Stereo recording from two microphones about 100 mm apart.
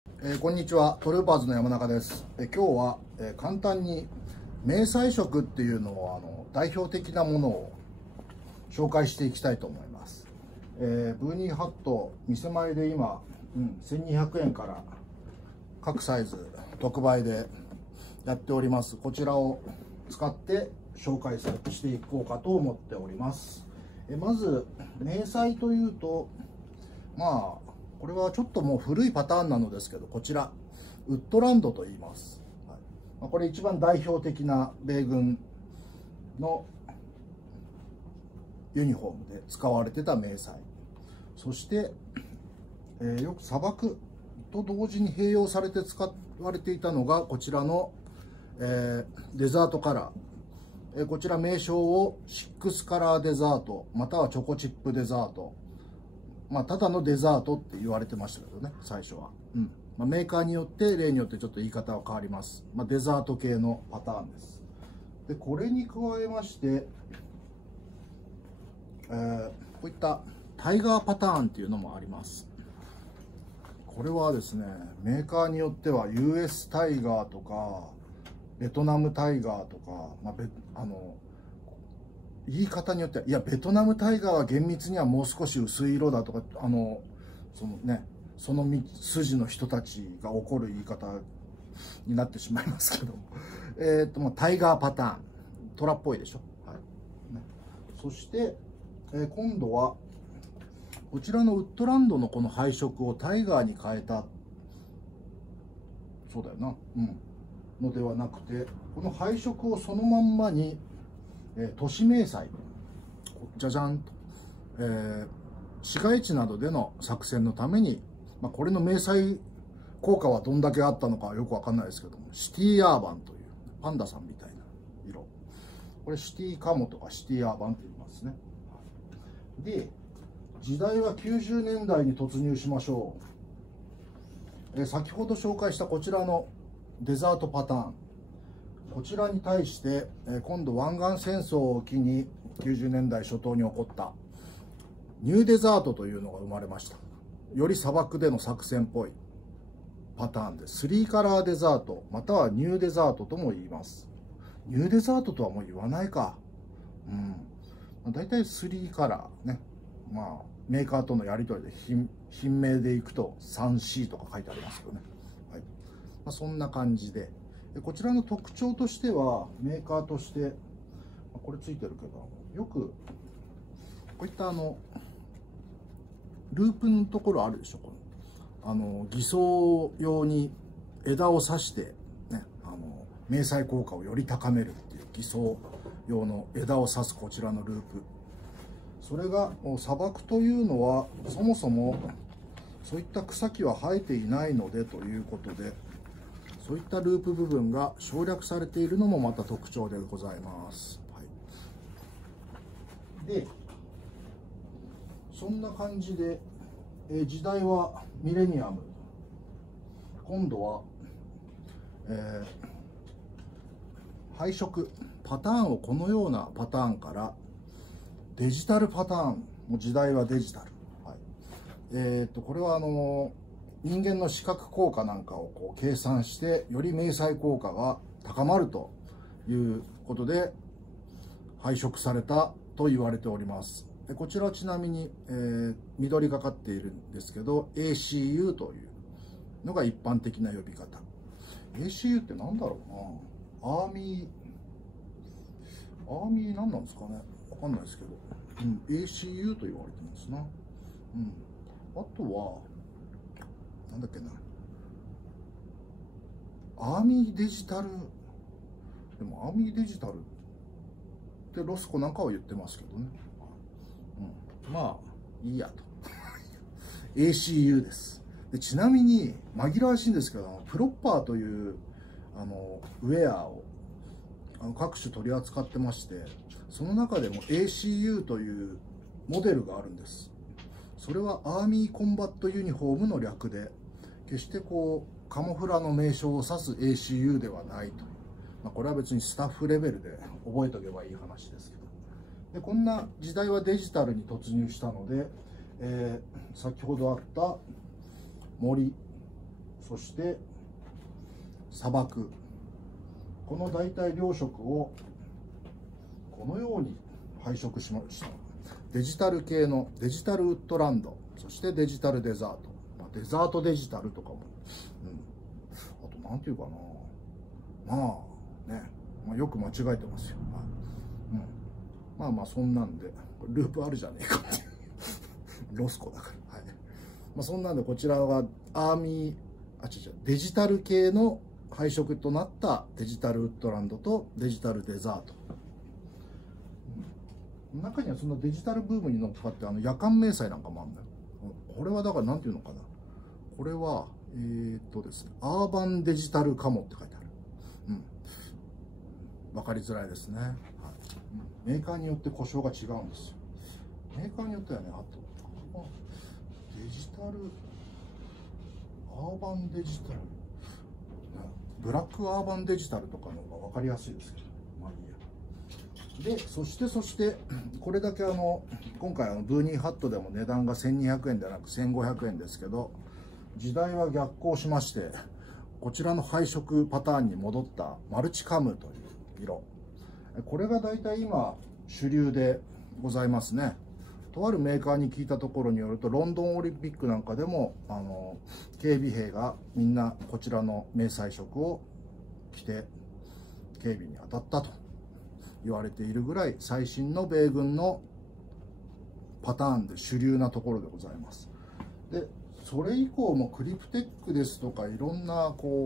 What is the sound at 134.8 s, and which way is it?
Speech, 40° left (ahead or behind).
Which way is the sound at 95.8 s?
50° left (ahead or behind).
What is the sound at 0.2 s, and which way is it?
A man's voice, 40° left (ahead or behind).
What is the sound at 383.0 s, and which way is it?
Speech, 45° left (ahead or behind).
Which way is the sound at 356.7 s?
45° left (ahead or behind).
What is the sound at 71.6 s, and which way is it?
A man's voice, 60° left (ahead or behind).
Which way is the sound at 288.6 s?
65° left (ahead or behind).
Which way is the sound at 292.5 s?
35° left (ahead or behind).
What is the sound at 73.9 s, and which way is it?
Speech, 60° left (ahead or behind).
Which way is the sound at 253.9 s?
40° left (ahead or behind).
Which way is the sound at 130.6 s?
35° left (ahead or behind).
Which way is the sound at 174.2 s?
55° left (ahead or behind).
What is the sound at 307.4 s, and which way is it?
A man's voice, 40° left (ahead or behind).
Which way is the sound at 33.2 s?
45° left (ahead or behind).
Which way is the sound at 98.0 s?
30° left (ahead or behind).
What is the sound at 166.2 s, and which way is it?
Speech, 50° left (ahead or behind).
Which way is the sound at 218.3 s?
55° left (ahead or behind).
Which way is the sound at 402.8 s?
40° left (ahead or behind).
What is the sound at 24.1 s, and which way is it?
Speech, 30° left (ahead or behind).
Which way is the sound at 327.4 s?
50° left (ahead or behind).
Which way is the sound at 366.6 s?
50° left (ahead or behind).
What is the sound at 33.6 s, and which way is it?
Speech, 30° left (ahead or behind).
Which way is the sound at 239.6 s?
50° left (ahead or behind).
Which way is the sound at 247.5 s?
55° left (ahead or behind).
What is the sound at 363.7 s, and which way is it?
Speech, 30° left (ahead or behind).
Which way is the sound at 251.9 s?
50° left (ahead or behind).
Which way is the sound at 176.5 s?
75° left (ahead or behind).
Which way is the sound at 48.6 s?
55° left (ahead or behind).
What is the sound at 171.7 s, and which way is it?
Speech, 30° left (ahead or behind).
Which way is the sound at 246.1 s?
40° left (ahead or behind).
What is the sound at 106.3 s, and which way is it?
Speech, 50° left (ahead or behind).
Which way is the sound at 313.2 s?
40° left (ahead or behind).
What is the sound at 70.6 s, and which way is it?
Speech, 60° left (ahead or behind).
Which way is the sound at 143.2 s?
35° left (ahead or behind).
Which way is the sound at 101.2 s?
45° left (ahead or behind).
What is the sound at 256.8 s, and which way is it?
A man's voice, 40° left (ahead or behind).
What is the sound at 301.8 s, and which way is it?
A man's voice, 45° left (ahead or behind).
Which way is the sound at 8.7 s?
30° left (ahead or behind).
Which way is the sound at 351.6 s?
45° left (ahead or behind).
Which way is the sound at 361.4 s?
50° left (ahead or behind).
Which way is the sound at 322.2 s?
40° left (ahead or behind).